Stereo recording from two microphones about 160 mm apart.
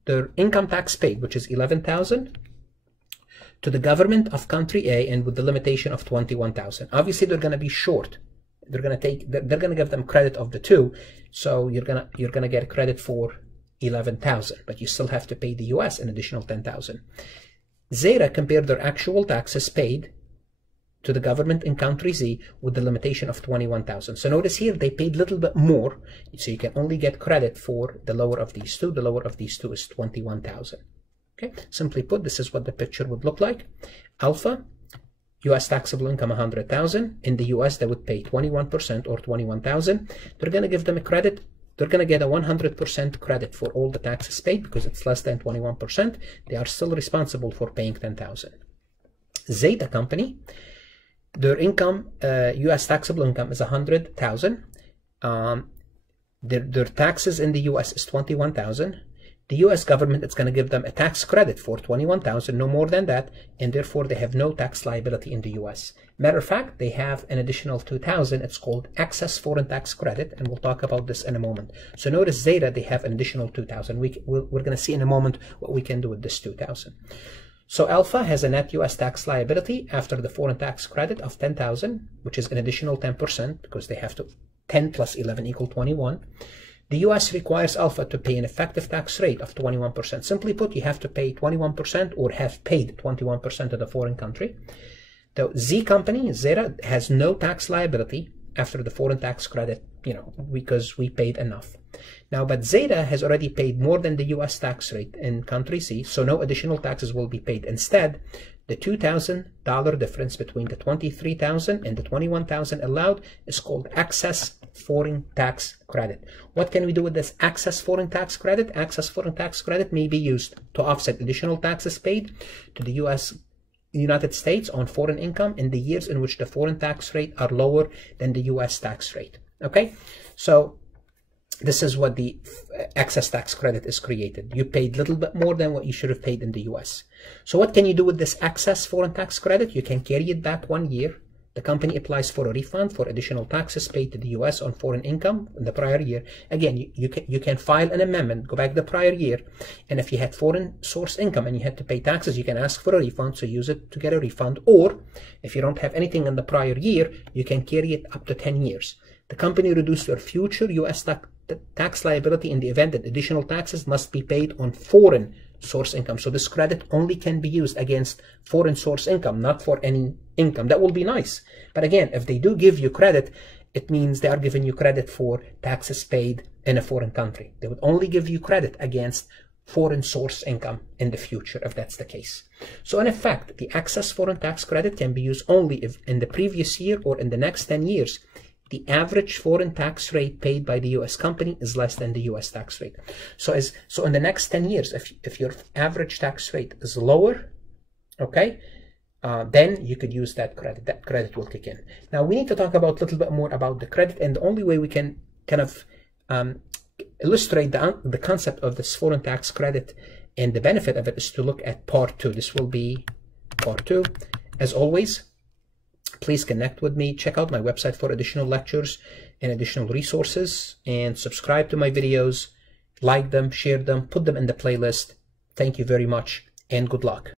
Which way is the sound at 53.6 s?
5° right (ahead or behind).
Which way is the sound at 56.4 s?
10° right (ahead or behind).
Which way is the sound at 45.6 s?
50° right (ahead or behind).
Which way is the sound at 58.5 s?
10° right (ahead or behind).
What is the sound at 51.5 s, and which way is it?
Speech, 10° right (ahead or behind).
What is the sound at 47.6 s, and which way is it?
Speech, 10° right (ahead or behind).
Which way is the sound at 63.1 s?
10° right (ahead or behind).